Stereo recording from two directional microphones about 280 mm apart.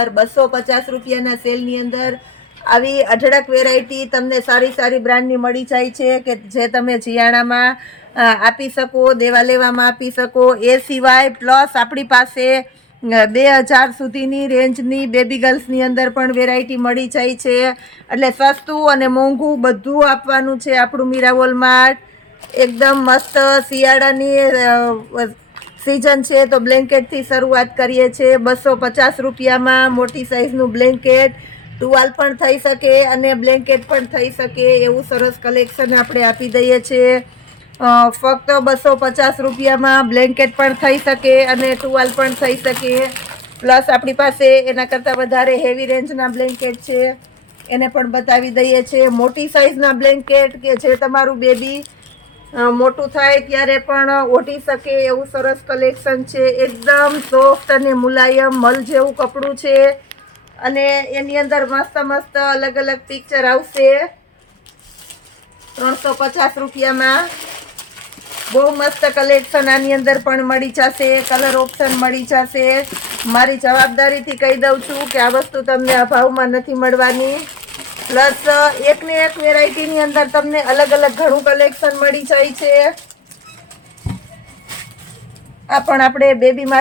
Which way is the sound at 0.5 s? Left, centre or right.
Left.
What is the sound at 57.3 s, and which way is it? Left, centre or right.
Speech, centre.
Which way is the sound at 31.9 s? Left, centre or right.
Centre.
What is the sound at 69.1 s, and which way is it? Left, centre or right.
A woman's voice, centre.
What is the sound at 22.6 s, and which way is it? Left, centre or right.
Speech, centre.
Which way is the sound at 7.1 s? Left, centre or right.
Centre.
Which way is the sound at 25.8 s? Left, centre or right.
Centre.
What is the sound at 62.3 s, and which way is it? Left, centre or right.
Speech, centre.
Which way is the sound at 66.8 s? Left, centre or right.
Centre.